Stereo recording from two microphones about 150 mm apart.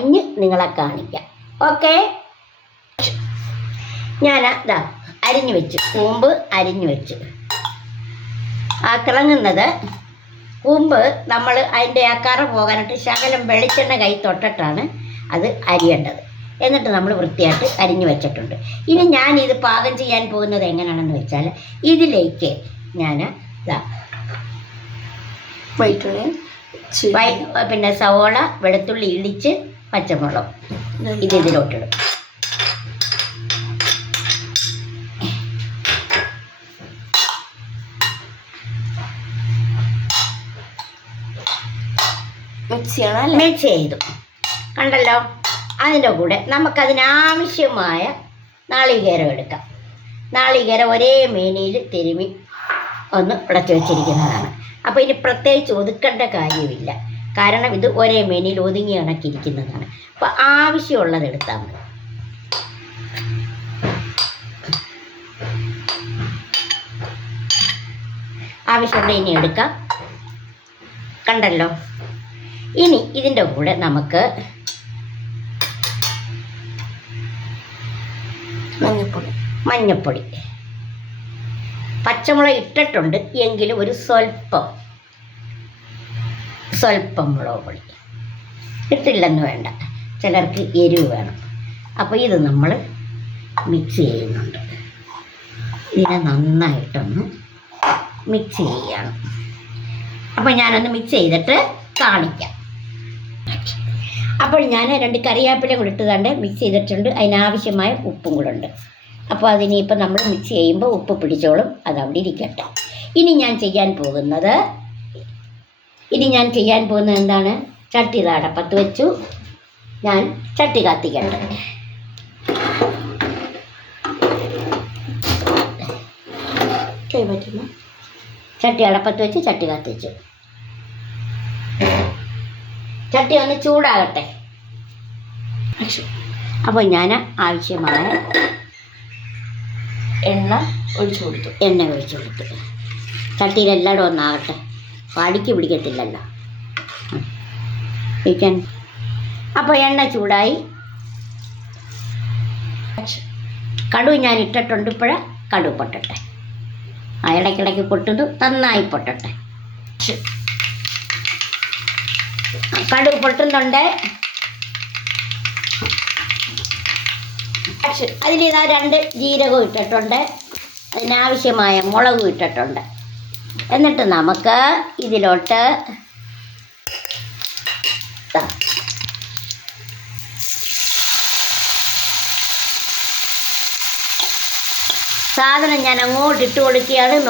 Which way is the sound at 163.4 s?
20° left (ahead or behind).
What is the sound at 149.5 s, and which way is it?
A woman's voice, 20° left (ahead or behind).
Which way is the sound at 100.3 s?
5° right (ahead or behind).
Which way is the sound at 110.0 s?
5° left (ahead or behind).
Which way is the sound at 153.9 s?
5° left (ahead or behind).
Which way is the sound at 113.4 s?
10° left (ahead or behind).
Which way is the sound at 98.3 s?
10° right (ahead or behind).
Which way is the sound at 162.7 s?
5° left (ahead or behind).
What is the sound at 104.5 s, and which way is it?
A woman's voice, 15° left (ahead or behind).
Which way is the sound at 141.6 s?
35° left (ahead or behind).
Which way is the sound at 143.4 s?
30° left (ahead or behind).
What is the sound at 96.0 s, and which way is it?
Speech, 10° right (ahead or behind).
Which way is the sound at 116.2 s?
Centre (ahead or behind).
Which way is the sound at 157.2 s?
5° right (ahead or behind).